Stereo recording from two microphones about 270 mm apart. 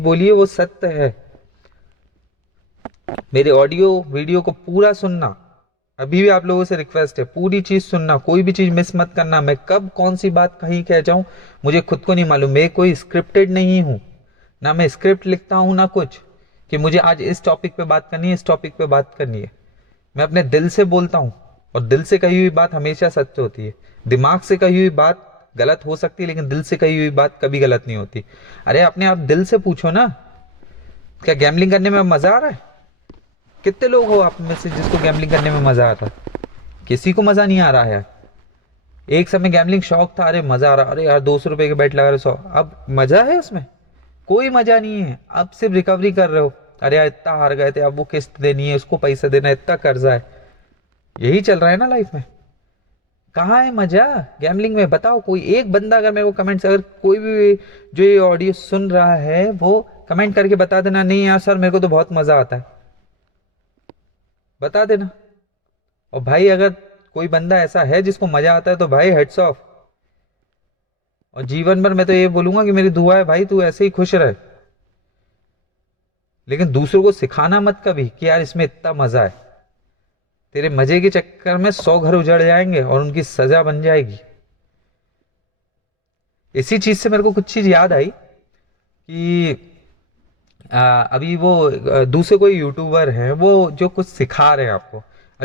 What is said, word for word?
बोलिए वो सत्य है। मेरे ऑडियो वीडियो को पूरा सुनना, अभी भी आप लोगों से रिक्वेस्ट है, पूरी चीज सुनना, कोई भी चीज मिस मत करना। मैं कब कौन सी बात कहीं कह जाऊं मुझे खुद को नहीं मालूम। मैं कोई स्क्रिप्टेड नहीं हूं, ना मैं स्क्रिप्ट लिखता हूं ना कुछ कि मुझे आज इस टॉपिक पे बात करनी है, इस टॉपिक पे बात करनी है। मैं अपने दिल से बोलता हूं और दिल से कही हुई बात हमेशा सत्य होती है। दिमाग से कही हुई बात गलत हो सकती है, लेकिन दिल से कही हुई बात कभी गलत नहीं होती। अरे अपने आप दिल से पूछो ना, क्या गैम्बलिंग करने में मजा आ रहा है? कितने लोग हो आप में से जिसको गैम्बलिंग करने में मजा आता? किसी को मजा नहीं आ रहा है। एक समय गैम्बलिंग शौक था, अरे मजा आ रहा, अरे यार दो सौ रुपए के बैट लगा रहे सौ, अब मजा है उसमें? कोई मजा नहीं है। अब सिर्फ रिकवरी कर रहे हो, अरे यार इतना हार गए थे, अब वो किस्त देनी है, उसको पैसा देना है, इतना कर्जा है, यही चल रहा है ना लाइफ में। कहाँ है मजा गैम्बलिंग में? बताओ कोई एक बंदा अगर मेरे को कमेंट्स, अगर कोई भी जो ये ऑडियो सुन रहा है वो कमेंट करके बता देना, नहीं यार सर मेरे को तो बहुत मजा आता है, बता देना। और भाई अगर कोई बंदा ऐसा है जिसको मजा आता है तो भाई हेड्स ऑफ। और जीवन भर मैं तो ये बोलूंगा कि मेरी दुआ है भाई तू ऐसे ही खुश रहे, लेकिन दूसरों को सिखाना मत कभी कि यार इसमें इतना मजा है। तेरे मजे के चक्कर में सौ घर उजड़ जाएंगे और उनकी सजा बन जाएगी। इसी चीज से मेरे को कुछ चीज याद आई कि आ, अभी वो दूसरे कोई यूट्यूबर हैं वो जो कुछ सिखा रहे हैं आपको,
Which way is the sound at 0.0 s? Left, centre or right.
Left.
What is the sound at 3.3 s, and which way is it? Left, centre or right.
A man's voice, left.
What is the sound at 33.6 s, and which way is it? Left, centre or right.
A man's voice, left.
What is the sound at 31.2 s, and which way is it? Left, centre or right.
A man's voice, left.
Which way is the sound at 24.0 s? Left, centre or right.
Left.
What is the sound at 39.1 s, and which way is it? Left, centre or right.
A man's voice, left.